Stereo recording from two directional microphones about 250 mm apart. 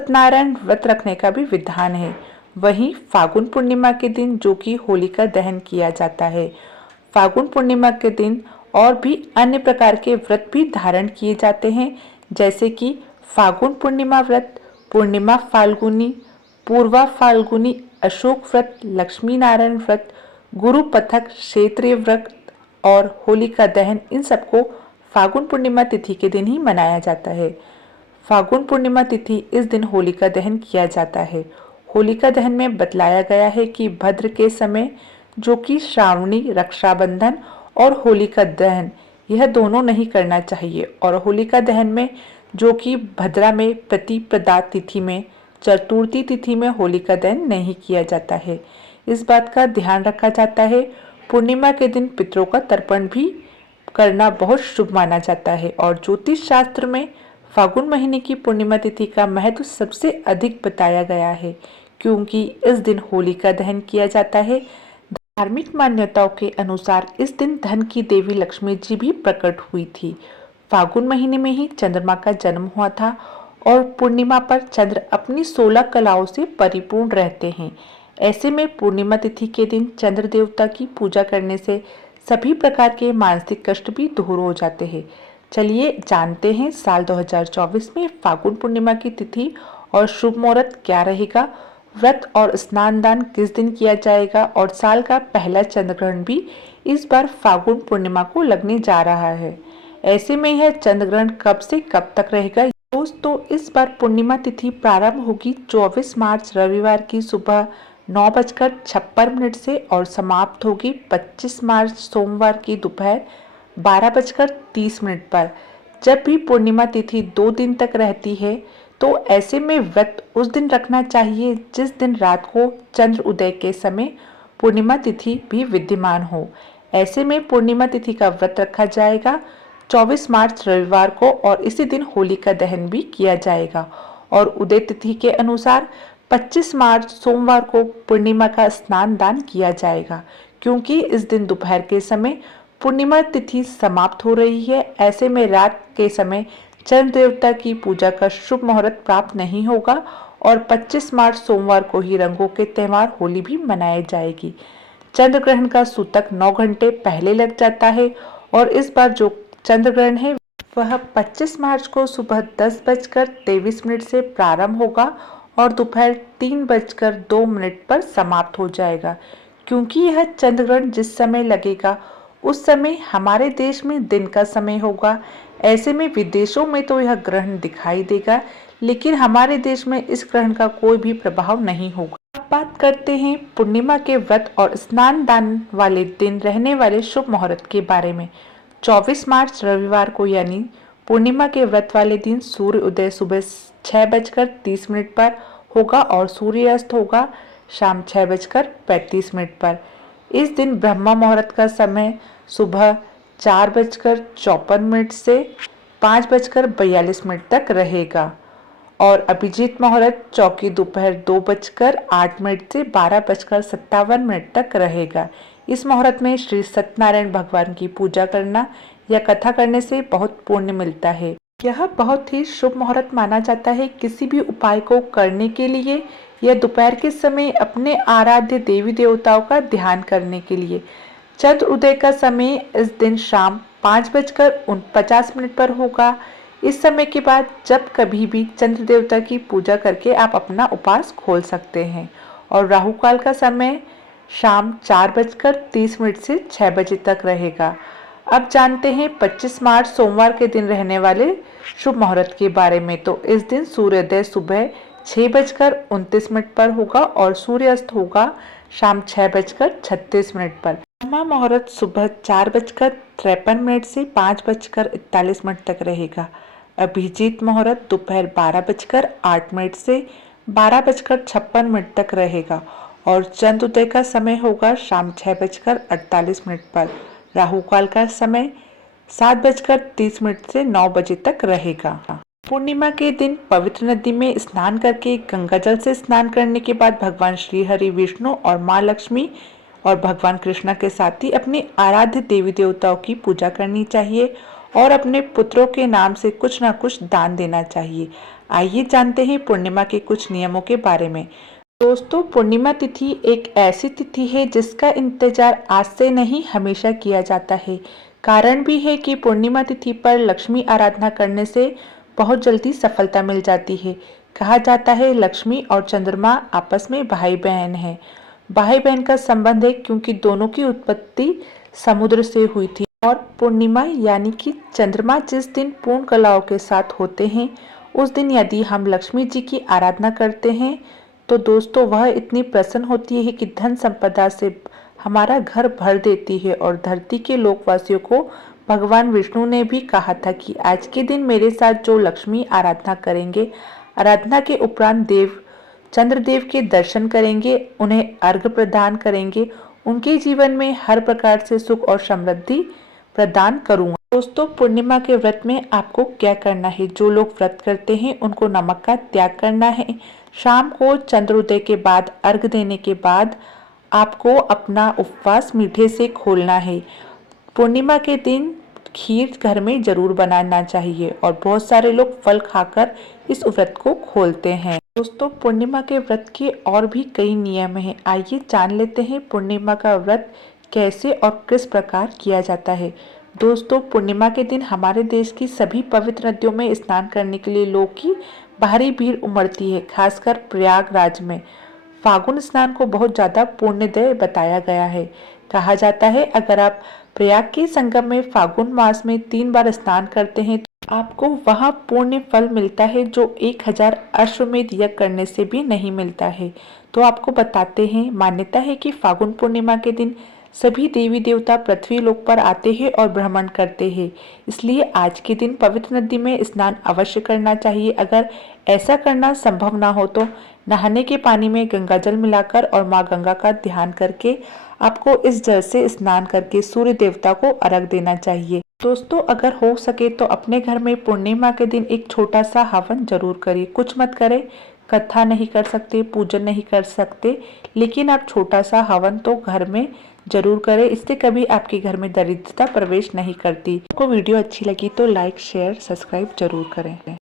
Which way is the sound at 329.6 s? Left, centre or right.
Centre.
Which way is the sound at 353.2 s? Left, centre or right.
Centre.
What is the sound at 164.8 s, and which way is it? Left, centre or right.
Speech, left.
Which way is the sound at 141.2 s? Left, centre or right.
Centre.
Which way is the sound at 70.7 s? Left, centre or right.
Centre.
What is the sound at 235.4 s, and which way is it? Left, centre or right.
A woman's voice, centre.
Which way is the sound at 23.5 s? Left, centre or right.
Centre.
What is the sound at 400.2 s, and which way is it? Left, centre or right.
A woman's voice, centre.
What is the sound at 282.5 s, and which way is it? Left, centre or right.
Speech, left.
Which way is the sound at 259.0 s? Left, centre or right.
Centre.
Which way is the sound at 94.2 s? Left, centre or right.
Left.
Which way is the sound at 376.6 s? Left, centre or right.
Centre.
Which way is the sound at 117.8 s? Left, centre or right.
Centre.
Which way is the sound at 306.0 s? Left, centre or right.
Centre.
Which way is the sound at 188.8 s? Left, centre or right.
Centre.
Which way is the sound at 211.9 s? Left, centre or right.
Centre.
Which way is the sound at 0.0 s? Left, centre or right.
Centre.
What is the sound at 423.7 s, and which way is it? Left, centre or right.
Speech, left.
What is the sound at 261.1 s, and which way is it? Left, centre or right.
Speech, left.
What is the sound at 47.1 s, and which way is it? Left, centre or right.
Speech, centre.